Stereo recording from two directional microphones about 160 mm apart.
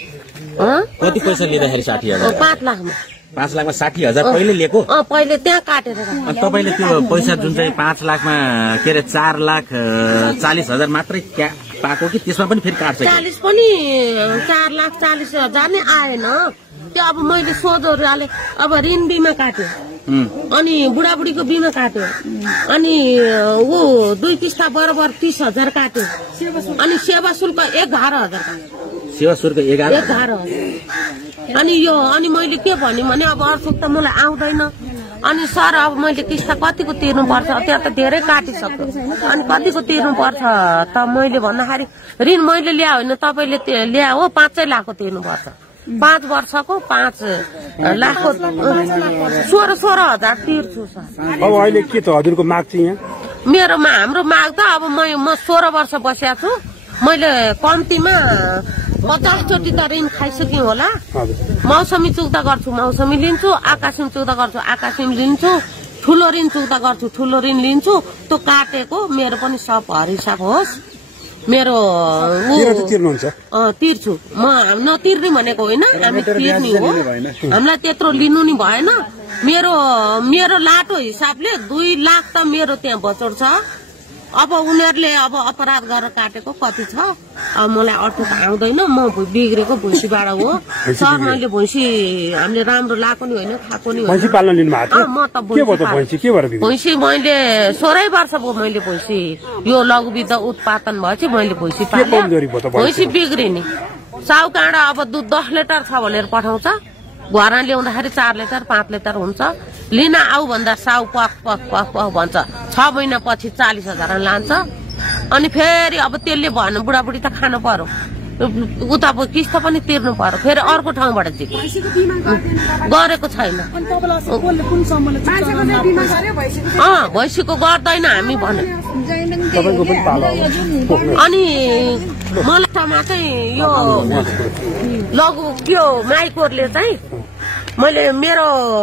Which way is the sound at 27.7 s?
45° right (ahead or behind).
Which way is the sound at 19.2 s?
45° right (ahead or behind).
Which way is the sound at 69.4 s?
35° right (ahead or behind).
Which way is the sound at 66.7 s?
35° right (ahead or behind).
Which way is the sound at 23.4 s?
45° right (ahead or behind).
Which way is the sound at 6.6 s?
15° left (ahead or behind).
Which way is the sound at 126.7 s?
Centre (ahead or behind).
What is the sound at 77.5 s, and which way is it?
Speech, 30° right (ahead or behind).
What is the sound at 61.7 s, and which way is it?
Speech, 5° right (ahead or behind).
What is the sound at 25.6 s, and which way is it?
Speech, 40° right (ahead or behind).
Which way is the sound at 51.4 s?
10° left (ahead or behind).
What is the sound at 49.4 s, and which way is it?
Speech, 10° right (ahead or behind).